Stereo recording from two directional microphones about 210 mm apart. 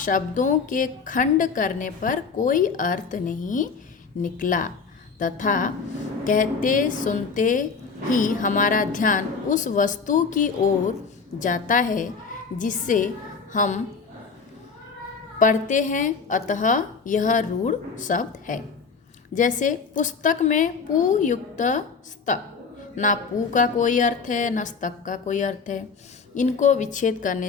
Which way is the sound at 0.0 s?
40° left (ahead or behind).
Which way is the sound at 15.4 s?
40° left (ahead or behind).